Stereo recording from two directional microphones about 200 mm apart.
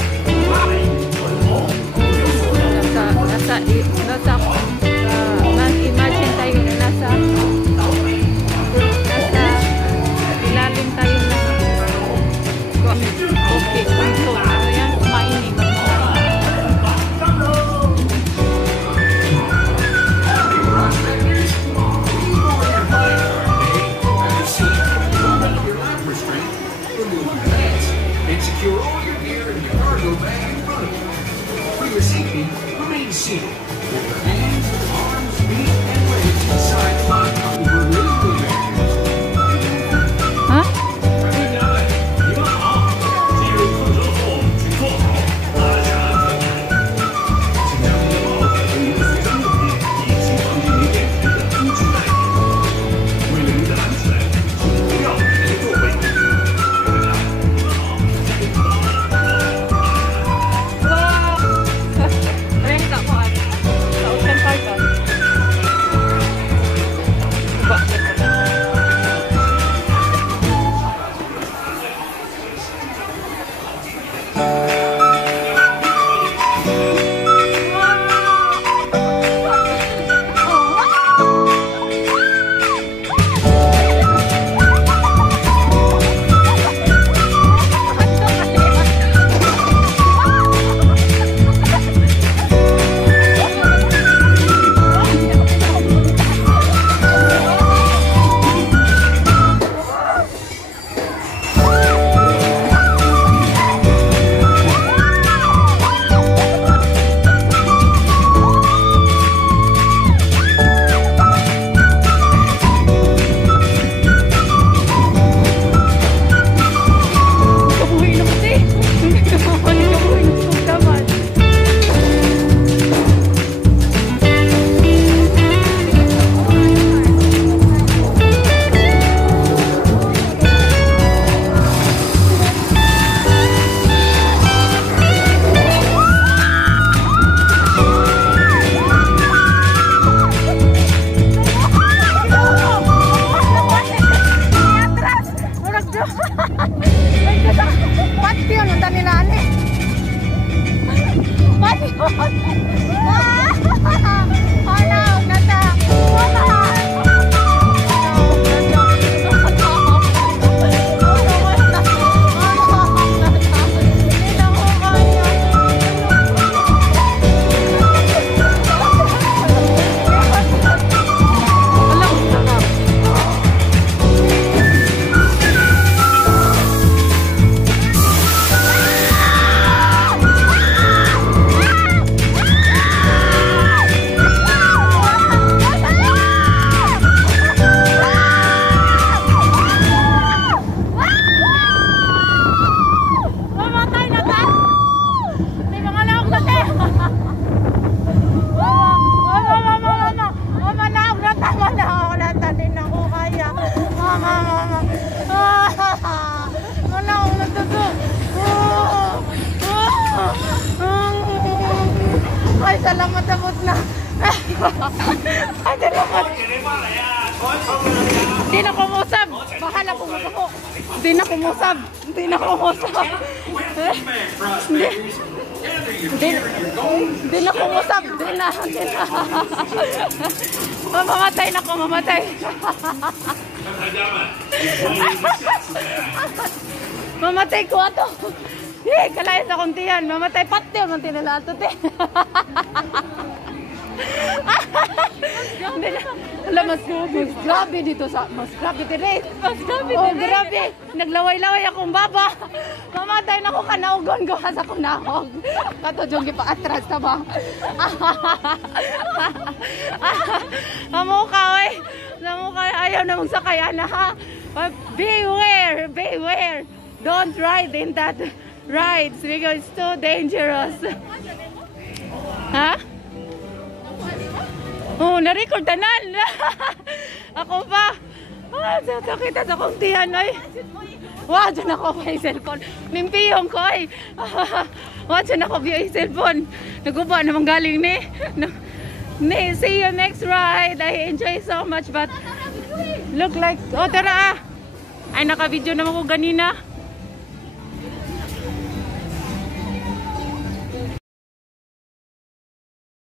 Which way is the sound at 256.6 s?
20° left (ahead or behind).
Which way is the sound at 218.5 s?
10° left (ahead or behind).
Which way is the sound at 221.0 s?
15° left (ahead or behind).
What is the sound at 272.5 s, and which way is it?
A woman's voice, 5° left (ahead or behind).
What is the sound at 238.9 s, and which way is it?
A man's voice, 10° left (ahead or behind).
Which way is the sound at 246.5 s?
5° left (ahead or behind).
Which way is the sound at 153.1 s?
15° left (ahead or behind).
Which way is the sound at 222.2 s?
5° left (ahead or behind).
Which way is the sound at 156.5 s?
Centre (ahead or behind).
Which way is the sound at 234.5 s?
5° left (ahead or behind).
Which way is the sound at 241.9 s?
Centre (ahead or behind).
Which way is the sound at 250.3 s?
15° left (ahead or behind).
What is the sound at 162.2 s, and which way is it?
Music, centre (ahead or behind).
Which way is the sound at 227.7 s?
5° right (ahead or behind).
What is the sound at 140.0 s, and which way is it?
Music, centre (ahead or behind).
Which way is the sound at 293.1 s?
5° right (ahead or behind).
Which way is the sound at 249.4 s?
5° right (ahead or behind).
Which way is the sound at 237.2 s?
Centre (ahead or behind).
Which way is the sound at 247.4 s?
10° left (ahead or behind).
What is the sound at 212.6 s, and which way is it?
Speech, 15° left (ahead or behind).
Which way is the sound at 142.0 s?
Centre (ahead or behind).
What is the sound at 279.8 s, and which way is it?
A woman's voice, 10° left (ahead or behind).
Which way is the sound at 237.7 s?
20° left (ahead or behind).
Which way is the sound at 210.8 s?
5° left (ahead or behind).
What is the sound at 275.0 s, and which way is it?
Speech, 5° left (ahead or behind).